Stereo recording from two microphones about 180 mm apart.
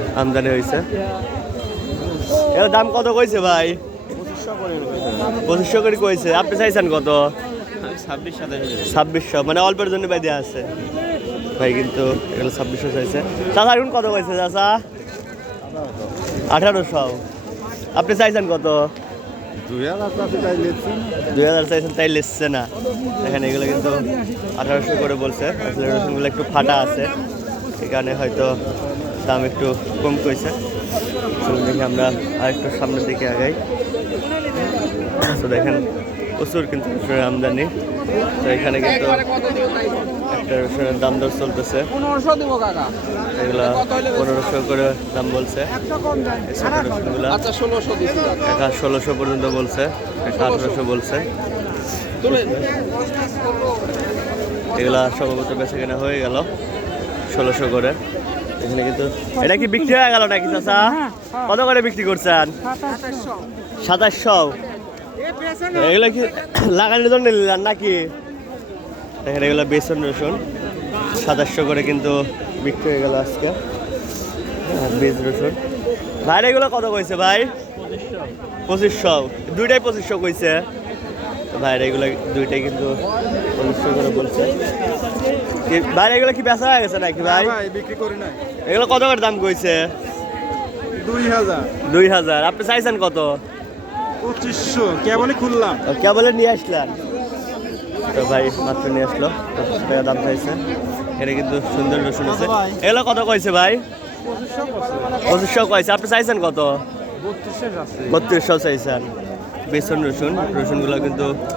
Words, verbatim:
আমদানি হয়েছে। এর দাম কত কইছে ভাই? পঁচিশশো করে কইছে। আপনি চাইছেন কত? ছাব্বিশশো, মানে অল্পের জন্য ভাই দেওয়া আছে ভাই, কিন্তু এগুলো ছাব্বিশশো চাইছে। চাচা এখন কত কইছে চাচা? আঠারোশো। আপনি চাইছেন কত? দুই হাজার চাইছেন, তাই লিখছে না। এখানে এগুলো কিন্তু আঠারোশো করে বলছে। আসলে রসুনগুলো একটু ফাটা আছে, এখানে হয়তো দাম একটু কম কইছে। দেখি আমরা আরেকটু সামনের দিকে আগাই। তো দেখেন প্রচুর কিন্তু রসুনের আমদানি। তো এখানে কিন্তু একটা রসুনের দাম দর চলতেছে, এগুলা পনেরোশো করে দাম বলছে। রসুনগুলা একা ষোলোশো পর্যন্ত বলছে, একটা আঠারোশো বলছে। এগুলা সম্ভবত বেচা কেনা হয়ে গেল ষোলোশো করে। এখানে কিন্তু এটা কি বিক্রি হয়ে গেল নাকি চাচা? কত করে বিক্রি করছেন? সাতাশশো। এগুলো কি লাগানোর জন্য নিলেন নাকি? দেখেন এগুলো বেসন রসুন সাতাশশো করে কিন্তু বিক্রি হয়ে গেল আজকে। বীজ রসুন ভাই এগুলো কত কইছে ভাই? পঁচিশশো। দুইটাই পঁচিশশো কইছে ভাই, এগুলো দুইটাই কিন্তু পঁচিশশো করে বলছে ভাই। এগুলো কি বেচা হয়ে গেছে নাকি ভাই? বিক্রি করি নাই। এগুলো কত করে দাম কইছে? দুই হাজার। দুই হাজার। আপনি চাইছেন কত? পঁচিশশো। কেবলই খুললাম, কেবলে নিয়ে আসলেন তো ভাই, মাত্র নিয়ে আসলো। পঁচিশশো টাকা দাম চাইছে। এটা কিন্তু সুন্দর রসুন আছে। এগুলো কত কইছে ভাই? পঁচিশশো কইছে। আপনি চাইছেন কত? বত্রিশশো চাইছেন। বেসন রসুন, রসুনগুলো কিন্তু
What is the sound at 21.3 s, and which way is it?
Speech, 15° left (ahead or behind).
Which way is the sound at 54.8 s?
Centre (ahead or behind).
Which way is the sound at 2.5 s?
15° left (ahead or behind).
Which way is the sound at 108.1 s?
20° left (ahead or behind).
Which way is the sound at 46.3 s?
10° left (ahead or behind).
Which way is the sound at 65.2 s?
65° right (ahead or behind).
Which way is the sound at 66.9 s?
20° left (ahead or behind).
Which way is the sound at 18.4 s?
10° left (ahead or behind).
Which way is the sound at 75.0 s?
15° left (ahead or behind).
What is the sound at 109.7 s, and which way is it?
Speech, centre (ahead or behind).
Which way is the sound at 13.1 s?
10° left (ahead or behind).